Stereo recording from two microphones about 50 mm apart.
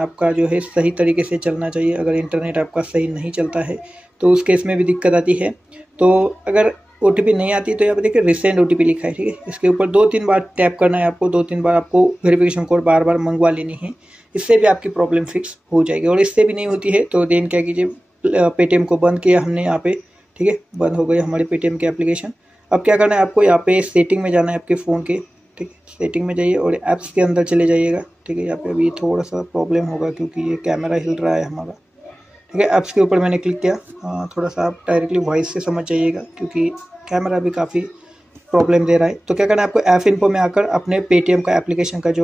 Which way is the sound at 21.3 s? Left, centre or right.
Right.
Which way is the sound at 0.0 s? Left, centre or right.
Right.